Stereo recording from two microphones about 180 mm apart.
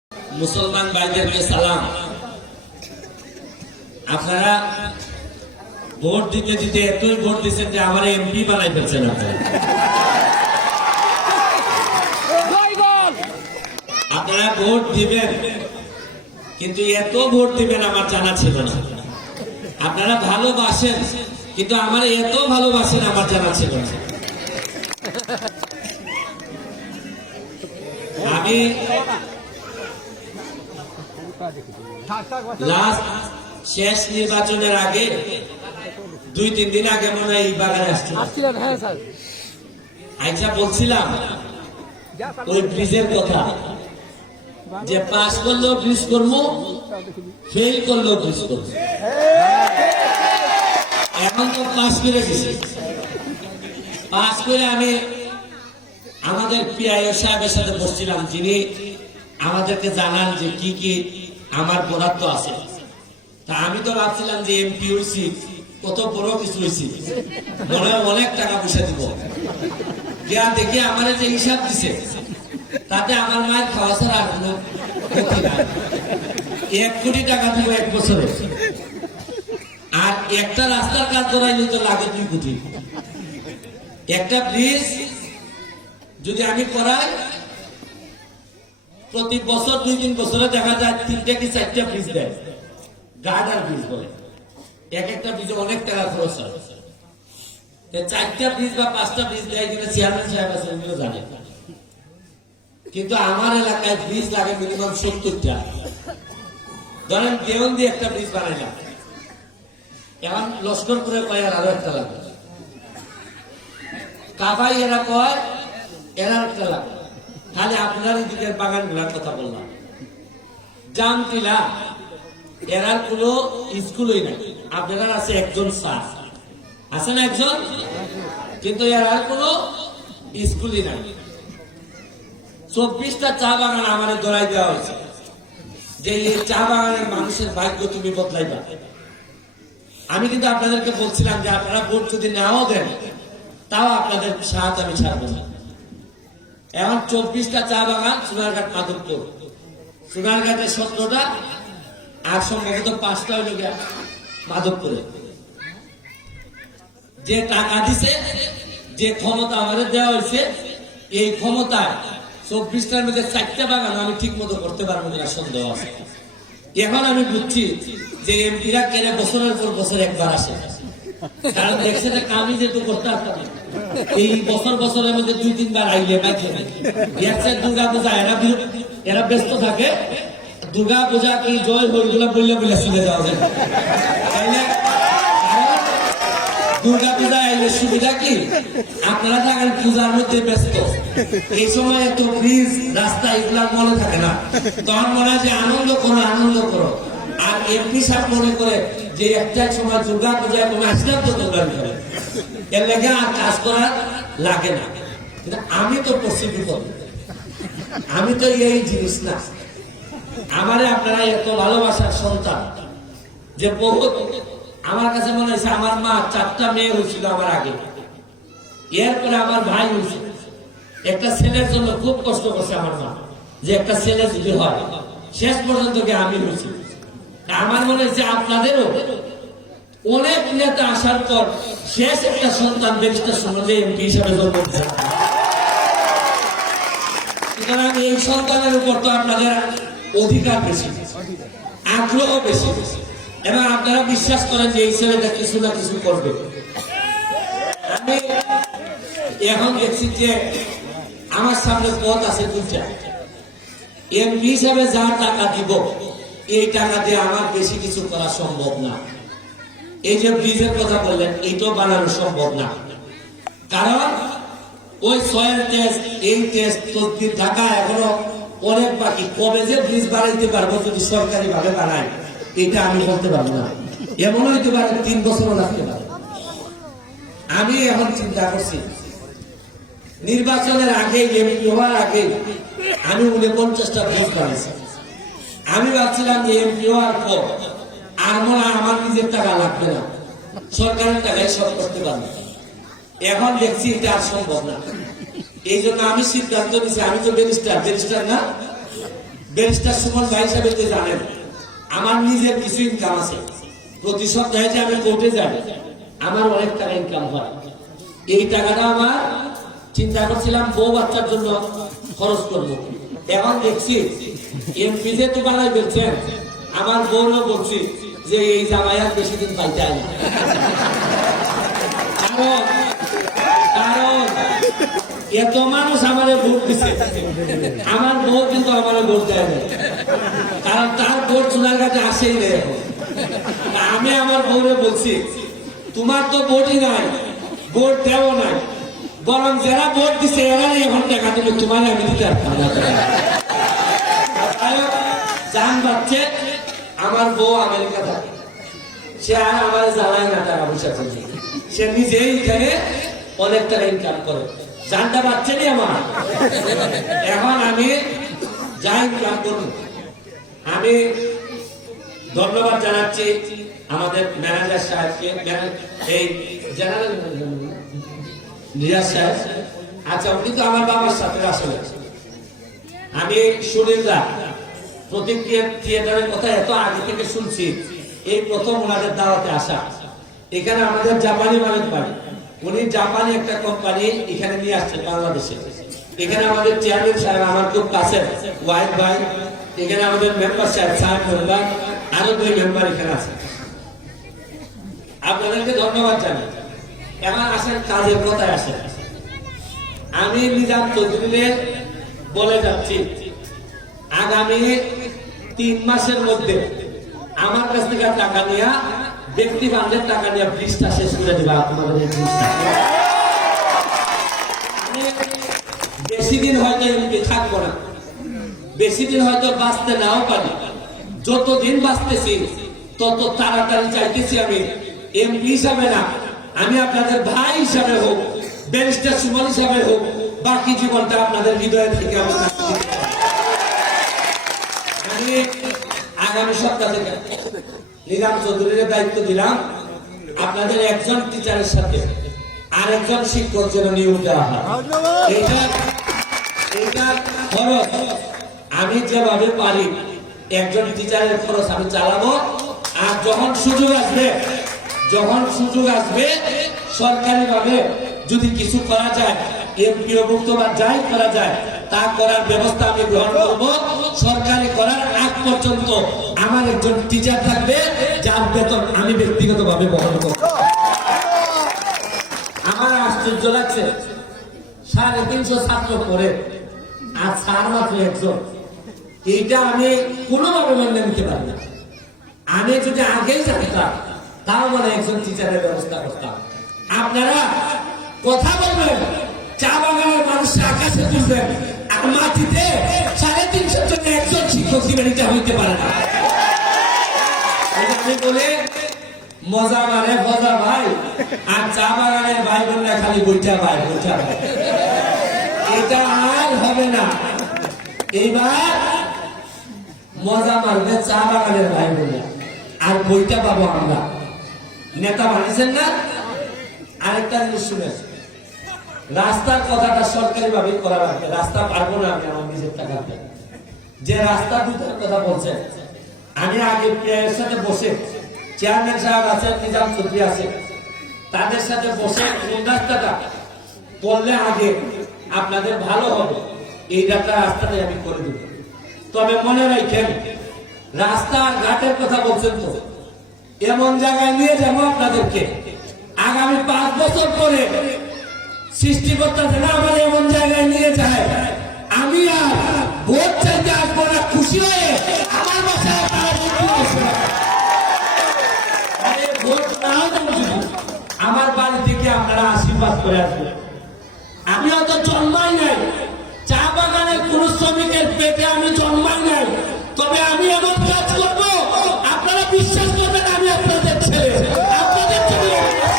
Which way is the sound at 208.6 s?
50° left (ahead or behind).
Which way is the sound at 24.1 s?
65° right (ahead or behind).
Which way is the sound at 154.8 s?
40° left (ahead or behind).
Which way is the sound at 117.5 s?
35° left (ahead or behind).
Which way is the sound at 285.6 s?
40° left (ahead or behind).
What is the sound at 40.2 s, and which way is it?
A man's voice, 35° left (ahead or behind).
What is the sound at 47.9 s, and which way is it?
A man's voice, 30° left (ahead or behind).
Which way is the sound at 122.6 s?
35° left (ahead or behind).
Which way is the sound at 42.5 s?
35° left (ahead or behind).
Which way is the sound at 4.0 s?
40° left (ahead or behind).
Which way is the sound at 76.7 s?
40° left (ahead or behind).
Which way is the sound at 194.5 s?
65° left (ahead or behind).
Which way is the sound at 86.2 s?
40° left (ahead or behind).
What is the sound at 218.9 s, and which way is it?
A man's voice, 35° left (ahead or behind).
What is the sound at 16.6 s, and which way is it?
A man's voice, 40° left (ahead or behind).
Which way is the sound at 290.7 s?
40° left (ahead or behind).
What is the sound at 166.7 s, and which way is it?
A man's voice, 40° left (ahead or behind).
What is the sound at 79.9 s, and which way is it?
A man's voice, 40° left (ahead or behind).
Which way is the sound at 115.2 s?
35° left (ahead or behind).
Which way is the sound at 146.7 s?
40° left (ahead or behind).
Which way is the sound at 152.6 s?
40° left (ahead or behind).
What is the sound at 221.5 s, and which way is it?
A man's voice, 35° left (ahead or behind).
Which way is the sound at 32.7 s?
35° left (ahead or behind).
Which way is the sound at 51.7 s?
40° left (ahead or behind).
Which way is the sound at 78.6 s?
65° left (ahead or behind).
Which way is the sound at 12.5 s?
40° left (ahead or behind).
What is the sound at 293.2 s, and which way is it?
A man's voice, 40° left (ahead or behind).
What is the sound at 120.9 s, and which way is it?
A man's voice, 35° left (ahead or behind).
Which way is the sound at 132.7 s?
35° left (ahead or behind).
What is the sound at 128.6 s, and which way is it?
A man's voice, 30° left (ahead or behind).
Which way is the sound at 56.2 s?
35° left (ahead or behind).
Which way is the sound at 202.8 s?
40° left (ahead or behind).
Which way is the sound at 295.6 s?
40° left (ahead or behind).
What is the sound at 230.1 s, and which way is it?
A man's voice, 35° left (ahead or behind).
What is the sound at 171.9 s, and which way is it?
A man's voice, 40° left (ahead or behind).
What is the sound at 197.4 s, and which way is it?
A man's voice, 45° left (ahead or behind).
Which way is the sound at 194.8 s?
40° left (ahead or behind).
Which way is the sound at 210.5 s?
40° left (ahead or behind).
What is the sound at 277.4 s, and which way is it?
A man's voice, 60° left (ahead or behind).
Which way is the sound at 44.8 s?
30° left (ahead or behind).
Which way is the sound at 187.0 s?
40° left (ahead or behind).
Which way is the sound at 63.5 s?
40° left (ahead or behind).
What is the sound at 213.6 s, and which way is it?
A man's voice, 40° left (ahead or behind).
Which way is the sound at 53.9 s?
40° left (ahead or behind).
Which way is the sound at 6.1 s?
35° left (ahead or behind).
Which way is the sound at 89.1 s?
40° left (ahead or behind).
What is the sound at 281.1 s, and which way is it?
A man's voice, 45° left (ahead or behind).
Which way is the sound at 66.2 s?
45° left (ahead or behind).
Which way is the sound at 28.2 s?
40° left (ahead or behind).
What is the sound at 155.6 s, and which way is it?
Children playing, 90° right.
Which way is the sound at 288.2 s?
40° left (ahead or behind).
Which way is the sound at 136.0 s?
35° left (ahead or behind).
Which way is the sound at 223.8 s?
35° left (ahead or behind).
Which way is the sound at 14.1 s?
35° left (ahead or behind).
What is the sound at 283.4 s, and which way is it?
A man's voice, 45° left (ahead or behind).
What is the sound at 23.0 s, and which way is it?
A man's voice, 40° left (ahead or behind).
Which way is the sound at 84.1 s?
45° left (ahead or behind).